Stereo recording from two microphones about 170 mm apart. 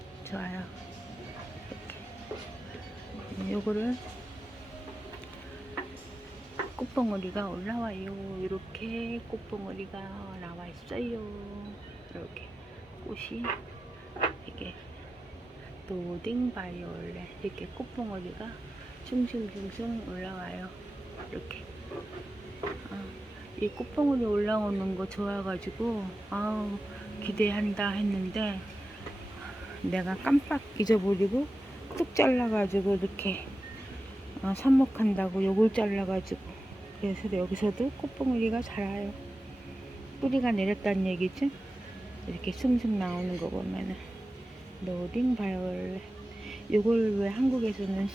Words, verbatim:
좋아요. 이렇게. 요거를 꽃봉오리가 올라와요. 이렇게 꽃봉오리가 나와 있어요. 이렇게 꽃이 이게 노딩 바이올렛 이렇게 꽃봉오리가 숭숭숭숭 올라와요. 이렇게 아, 이 꽃봉오리 올라오는 거 좋아가지고 아우 기대한다 했는데 내가 깜빡 잊어버리고 뚝 잘라가지고 이렇게 어, 삽목한다고 요걸 잘라가지고 그래서 여기서도 꽃봉오리가 자라요. 뿌리가 내렸다는 얘기죠. 이렇게 숭숭 나오는 거 보면은 노딩 바이올렛. 요걸 왜 한국에서는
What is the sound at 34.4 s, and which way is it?
Speech, 10° left (ahead or behind).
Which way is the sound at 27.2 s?
10° left (ahead or behind).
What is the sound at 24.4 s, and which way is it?
Speech, 20° right (ahead or behind).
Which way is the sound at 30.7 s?
20° left (ahead or behind).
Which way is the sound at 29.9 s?
5° left (ahead or behind).